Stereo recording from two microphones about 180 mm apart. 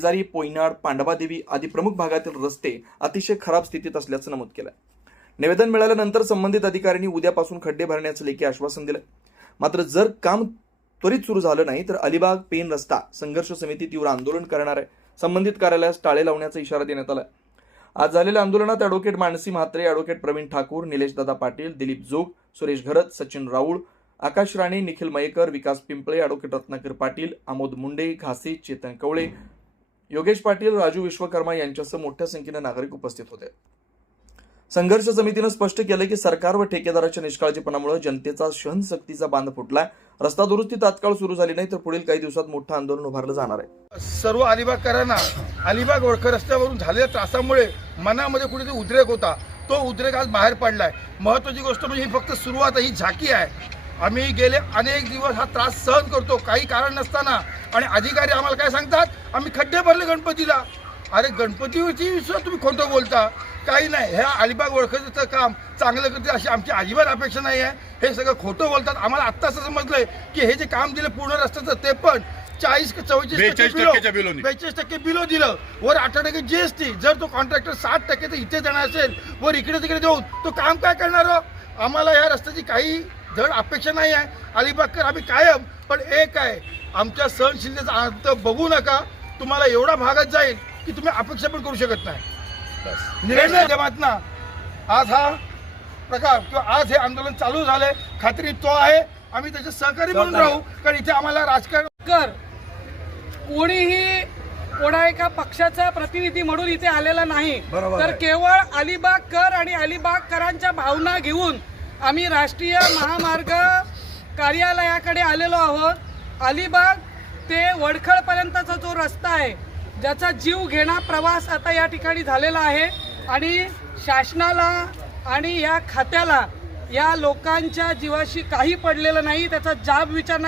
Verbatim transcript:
शेजारी पोयनाड, पांडवादेवी आदी प्रमुख भागातील रस्ते अतिशय खराब स्थितीत असल्याचं नमूद केलं. निवेदन मिळाल्यानंतर संबंधित अधिकाऱ्यांनी उद्यापासून खड्डे भरण्याचं लेखी आश्वासन दिलं. मात्र जर काम त्वरित सुरू झालं नाही तर अलिबाग पेन रस्ता संघर्ष समिती तीव्र आंदोलन करणार आहे. संबंधित कार्यालयास टाळे लावण्याचा इशारा देण्यात आला. आज झालेल्या आंदोलनात ॲडव्होकेट मानसी म्हात्रे, ॲडव्होकेट प्रवीण ठाकूर, निलेश दादा पाटील, दिलीप जोग, सुरेश घरत, सचिन राऊळ, आकाश राणे, निखिल मयेकर, विकास पिंपळे, ॲडव्होकेट रत्नाकर पाटील, आमोद मुंडे, घासे, चेतन कवळे, योगेश पाटील, राजू विश्वकर्मा यांच्यासह मोठ्या संख्येने नागरिक उपस्थित होते. संघर्ष समितीनं स्पष्ट केलं की सरकार व ठेकेदाराच्या निष्काळजीपणामुळे जनतेचा सहनशक्तीचा बांध फुटलाय. रस्ता दुरुस्ती तात्काळ सुरू झाली नाही तर पुढील काही दिवसात मोठं आंदोलन उभारलं जाणार आहे. सर्व अलिबागकरांना अलिबाग ओळखर रस्त्यावरून झालेल्या त्रासामुळे मनामध्ये कुठेतरी उद्रेक होता, तो उद्रेक आज बाहेर पडलाय. महत्वाची गोष्ट म्हणजे ही फक्त सुरुवात, ही झाकी आहे. आम्ही गेले अनेक दिवस हा त्रास सहन करतो काही कारण नसताना, आणि अधिकारी आम्हाला काय सांगतात, आम्ही खड्डे भरले गणपतीला. अरे गणपतीवरची विश्वास तुम्ही खोटं बोलता, काही नाही. ह्या अलिबाग ओळखीचं काम चांगलं करते अशी आमची अजिबात अपेक्षा नाही आहे. हे सगळं खोटं बोलतात. आम्हाला आत्ता असं समजलंय की हे जे काम दिलं पूर्ण रस्त्याचं ते पण चाळीस चव्वेचाळीस टक्के बिलो बेचाळीस टक्के बिलो दिलं, वर अठरा टक्के जीएसटी. जर तो कॉन्ट्रॅक्टर साठ टक्के तर इथे देणार असेल, वर इकडे तिकडे देऊन तो काम काय करणार हो? आम्हाला या रस्त्याची काही धड अपेक्षा नाही आहे. अलिबागकर आम्ही कायम, पण एक आहे, आमच्या सहनशीलतेचा अंत बघू नका. तुम्हाला एवढा भागात जाईल की तुम्ही अपेक्षा पण करू शकत नाही. निर्णय माध्यमातून आज हा प्रकार किंवा आज हे आंदोलन चालू झालंय, खात्री तो आहे. आम्ही त्याचे सहकारी म्हणून राहू, कारण इथे आम्हाला राजकारण कर कोणीही कोणा एका पक्षाचा प्रतिनिधी म्हणून इथे आलेला नाही, तर केवळ अलिबागकर आणि अलिबागकरांच्या भावना घेऊन आम्ही राष्ट्रीय महामार्ग कार्यालयाकडे आलेलो आहोत. अलिबाग ते वडखळपर्यंतचा जो रस्ता आहे, ज्याचा जीव घेणा प्रवास आता या ठिकाणी झालेला आहे, आणि शासनाला आणि या खात्याला या लोकांच्या जीवाशी काही पडलेलं नाही, त्याचा जाब विचार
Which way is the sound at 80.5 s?
15° left (ahead or behind).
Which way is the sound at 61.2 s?
Centre (ahead or behind).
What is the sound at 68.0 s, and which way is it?
A man's voice, 10° left (ahead or behind).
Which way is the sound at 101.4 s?
5° left (ahead or behind).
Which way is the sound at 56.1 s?
10° left (ahead or behind).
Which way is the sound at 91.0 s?
5° left (ahead or behind).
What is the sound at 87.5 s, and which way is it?
A man's voice, 25° left (ahead or behind).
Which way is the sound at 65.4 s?
5° right (ahead or behind).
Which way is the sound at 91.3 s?
25° left (ahead or behind).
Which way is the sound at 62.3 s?
10° right (ahead or behind).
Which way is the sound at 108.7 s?
Centre (ahead or behind).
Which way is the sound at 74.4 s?
20° left (ahead or behind).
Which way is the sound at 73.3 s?
90° left.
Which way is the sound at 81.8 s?
25° left (ahead or behind).